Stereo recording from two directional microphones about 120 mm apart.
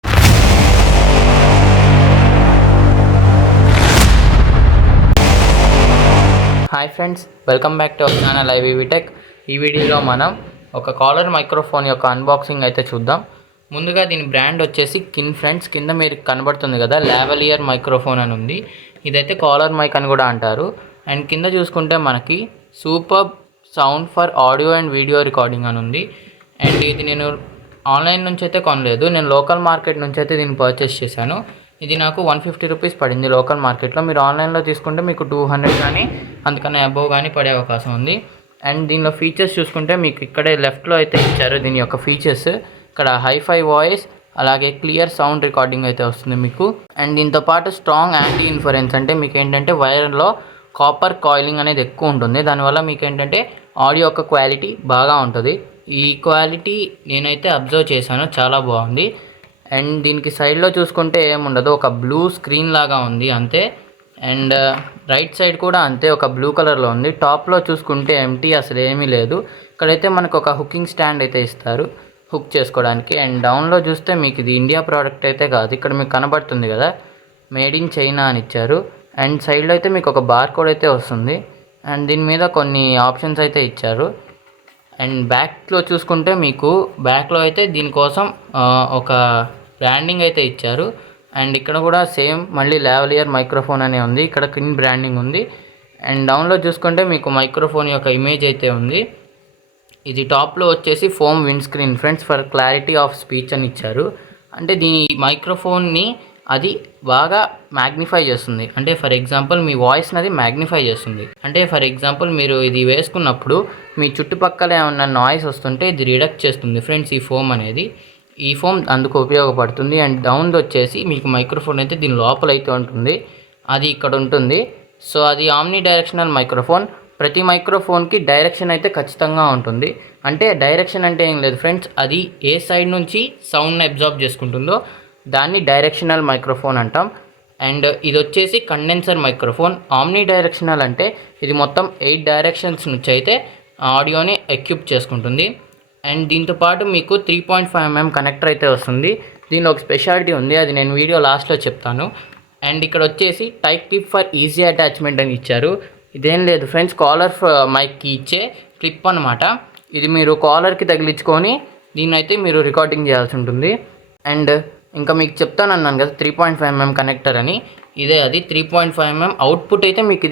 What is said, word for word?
Hi friends, welcome back to our channel ఐవీవీ tech. ఈ వీడియోలో మనం ఒక కాలర్ మైక్రోఫోన్ యొక్క అన్బాక్సింగ్ అయితే చూద్దాం. ముందుగా దీని బ్రాండ్ వచ్చేసి కిన్ ఫ్రెండ్స్. కింద మీరు కనబడుతుంది కదా, లావలియర్ మైక్రోఫోన్ అని ఉంది. ఇదైతే కాలర్ మైక్ అని కూడా అంటారు. అండ్ కింద చూసుకుంటే మనకి super sound for audio and video recording అని ఉంది. అండ్ ఇది నేను ఆన్లైన్ నుంచి అయితే కొనలేదు, నేను లోకల్ మార్కెట్ నుంచి అయితే దీన్ని పర్చేస్ చేశాను. ఇది నాకు వన్ ఫిఫ్టీ రూపీస్ పడింది లోకల్ మార్కెట్లో. మీరు ఆన్లైన్లో తీసుకుంటే మీకు టూ హండ్రెడ్ కానీ అందుకన్నా అబోవ్ కానీ పడే అవకాశం ఉంది. అండ్ దీనిలో ఫీచర్స్ చూసుకుంటే మీకు ఇక్కడే లెఫ్ట్లో అయితే ఇచ్చారు దీని యొక్క ఫీచర్స్. ఇక్కడ హైఫై వాయిస్ అలాగే క్లియర్ సౌండ్ రికార్డింగ్ అయితే వస్తుంది మీకు. అండ్ దీంతో పాటు స్ట్రాంగ్ యాంటీ ఇన్ఫరెన్స్, అంటే మీకు ఏంటంటే వైర్లో కాపర్ కాయిలింగ్ అనేది ఎక్కువ ఉంటుంది. దానివల్ల మీకు ఏంటంటే ఆడియో యొక్క క్వాలిటీ బాగా ఉంటుంది. ఈ క్వాలిటీ నేనైతే అబ్జర్వ్ చేశాను, చాలా బాగుంది. అండ్ దీనికి సైడ్లో చూసుకుంటే ఏముండదు, ఒక బ్లూ స్క్రీన్ లాగా ఉంది అంతే. అండ్ రైట్ సైడ్ కూడా అంతే, ఒక బ్లూ కలర్లో ఉంది. టాప్లో చూసుకుంటే ఎంటీ, అసలు ఏమీ లేదు. ఇక్కడైతే మనకు ఒక హుకింగ్ స్టాండ్ అయితే ఇస్తారు హుక్ చేసుకోవడానికి. అండ్ డౌన్లో చూస్తే మీకు ఇది ఇండియా ప్రోడక్ట్ అయితే కాదు, ఇక్కడ మీకు కనబడుతుంది కదా మేడ్ ఇన్ చైనా అని ఇచ్చారు. అండ్ సైడ్లో అయితే మీకు ఒక బార్ కోడ్ అయితే వస్తుంది. అండ్ దీని మీద కొన్ని ఆప్షన్స్ అయితే ఇచ్చారు. అండ్ బ్యాక్లో చూసుకుంటే మీకు బ్యాక్లో అయితే దీనికోసం ఒక బ్రాండింగ్ అయితే ఇచ్చారు. అండ్ ఇక్కడ కూడా సేమ్ మళ్ళీ లావలియర్ మైక్రోఫోన్ అనే ఉంది, ఇక్కడ కిన్ బ్రాండింగ్ ఉంది. అండ్ డౌన్లో చూసుకుంటే మీకు మైక్రోఫోన్ యొక్క ఇమేజ్ అయితే ఉంది. ఇది టాప్లో వచ్చేసి foam wind screen friends for clarity of speech అని ఇచ్చారు. అంటే దీని మైక్రోఫోన్ని అది బాగా మ్యాగ్నిఫై చేస్తుంది. అంటే ఫర్ ఎగ్జాంపుల్ మీ వాయిస్ని అది మ్యాగ్నిఫై చేస్తుంది. అంటే ఫర్ ఎగ్జాంపుల్ మీరు ఇది వేసుకున్నప్పుడు మీ చుట్టుపక్కల ఏమన్నా నాయిస్ వస్తుంటే ఇది రిడక్ట్ చేస్తుంది ఫ్రెండ్స్. ఈ ఫోమ్ అనేది ఈ ఫోమ్ అందుకు ఉపయోగపడుతుంది. అండ్ డౌన్ది వచ్చేసి మీకు మైక్రోఫోన్ అయితే దీని లోపల అయితే ఉంటుంది, అది ఇక్కడ ఉంటుంది. సో అది ఆమ్ని డైరెక్షనల్ మైక్రోఫోన్. ప్రతి మైక్రోఫోన్కి డైరెక్షన్ అయితే ఖచ్చితంగా ఉంటుంది. అంటే డైరెక్షన్ అంటే ఏం లేదు ఫ్రెండ్స్, అది ఏ సైడ్ నుంచి సౌండ్ని అబ్జార్బ్ చేసుకుంటుందో దాన్ని డైరెక్షనల్ మైక్రోఫోన్ అంటాం. అండ్ ఇది వచ్చేసి కండెన్సర్ మైక్రోఫోన్. ఆమ్ని డైరెక్షనల్ అంటే ఇది మొత్తం ఎయిట్ డైరెక్షన్స్ నుంచి అయితే ఆడియోని ఎక్విప్ చేసుకుంటుంది. అండ్ దీంతో పాటు మీకు three point five MM connector అయితే వస్తుంది. దీనిలో ఒక స్పెషాలిటీ ఉంది, అది నేను వీడియో లాస్ట్లో చెప్తాను. అండ్ ఇక్కడ వచ్చేసి type clip for easy attachment అని ఇచ్చారు. ఇదేం లేదు ఫ్రెండ్స్, కాలర్ మైక్కి ఇచ్చే క్లిప్ అనమాట. ఇది మీరు కాలర్కి తగిలించుకొని దీన్ని అయితే మీరు రికార్డింగ్ చేయాల్సి ఉంటుంది. అండ్ ఇంకా మీకు చెప్తాను అన్నాను కదా three point five MM connector అని, ఇదే అది three point five MM output అయితే మీకు ఇది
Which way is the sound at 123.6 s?
45° left (ahead or behind).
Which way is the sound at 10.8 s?
55° left (ahead or behind).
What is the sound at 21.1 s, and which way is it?
Speech, 65° left (ahead or behind).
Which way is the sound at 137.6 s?
45° left (ahead or behind).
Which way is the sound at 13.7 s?
90° left.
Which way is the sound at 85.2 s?
35° left (ahead or behind).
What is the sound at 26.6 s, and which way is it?
Speech, 50° left (ahead or behind).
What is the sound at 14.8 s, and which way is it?
Speech, 35° left (ahead or behind).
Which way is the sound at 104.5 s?
35° left (ahead or behind).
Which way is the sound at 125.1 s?
40° left (ahead or behind).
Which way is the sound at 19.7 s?
25° left (ahead or behind).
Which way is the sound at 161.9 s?
45° left (ahead or behind).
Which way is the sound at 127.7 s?
30° left (ahead or behind).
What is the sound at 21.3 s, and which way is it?
Speech, 45° left (ahead or behind).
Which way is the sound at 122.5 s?
30° left (ahead or behind).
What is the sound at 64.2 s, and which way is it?
Speech, 45° left (ahead or behind).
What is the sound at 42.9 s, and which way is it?
Speech, 35° left (ahead or behind).